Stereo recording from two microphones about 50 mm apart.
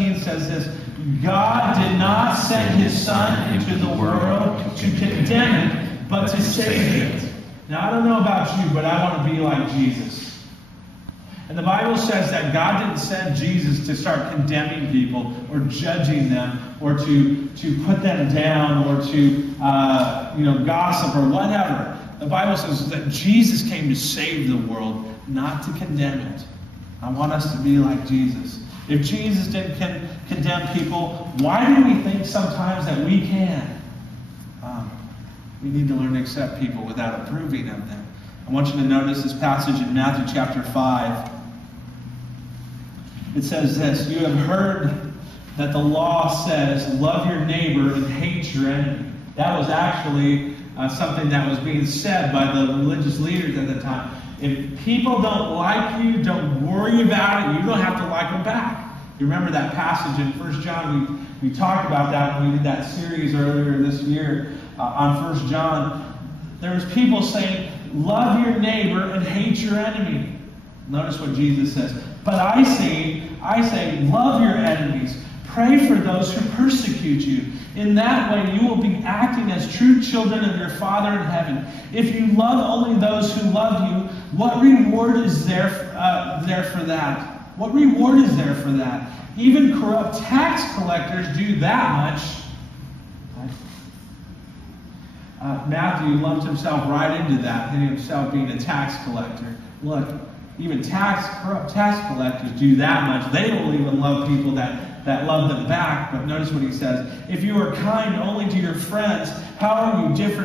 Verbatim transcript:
says this, God did not send his Son into the world to condemn it, but to save it. Now, I don't know about you, but I want to be like Jesus. And the Bible says that God didn't send Jesus to start condemning people or judging them or to, to put them down or to uh, you know, gossip or whatever. The Bible says that Jesus came to save the world, not to condemn it. I want us to be like Jesus. If Jesus didn't con condemn people, why do we think sometimes that we can? Um, we need to learn to accept people without approving of them. I want you to notice this passage in Matthew chapter five. It says this, you have heard that the law says, love your neighbor and hate your enemy. That was actually uh, something that was being said by the religious leaders at the time. If people don't like you, don't worry about it. You don't have to like them back. You remember that passage in First John? We, we talked about that when we did that series earlier this year uh, on First John. There was people saying, love your neighbor and hate your enemy. Notice what Jesus says. But I say, I say, love your enemies. Pray for those who persecute you. In that way, you will be acting as true children of your Father in heaven. If you love only those who love you, what reward is there, uh, there for that? What reward is there for that? Even corrupt tax collectors do that much. Uh, Matthew lumped himself right into that, himself being a tax collector. Look, even tax corrupt tax collectors do that much. They don't even love people that, that love them back. But notice what he says. If you are kind only to your friends, how are you different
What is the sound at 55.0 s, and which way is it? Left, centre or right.
A man's voice, centre.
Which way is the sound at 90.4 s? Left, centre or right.
Centre.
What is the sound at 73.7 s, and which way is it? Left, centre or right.
A man's voice, centre.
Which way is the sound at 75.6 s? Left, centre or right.
Centre.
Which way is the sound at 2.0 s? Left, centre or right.
Centre.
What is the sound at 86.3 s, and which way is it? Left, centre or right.
A man's voice, centre.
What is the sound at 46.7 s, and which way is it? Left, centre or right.
A man's voice, centre.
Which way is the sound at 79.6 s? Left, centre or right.
Right.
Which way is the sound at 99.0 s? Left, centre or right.
Centre.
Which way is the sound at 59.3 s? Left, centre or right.
Centre.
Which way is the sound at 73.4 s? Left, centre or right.
Centre.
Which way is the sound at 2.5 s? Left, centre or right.
Centre.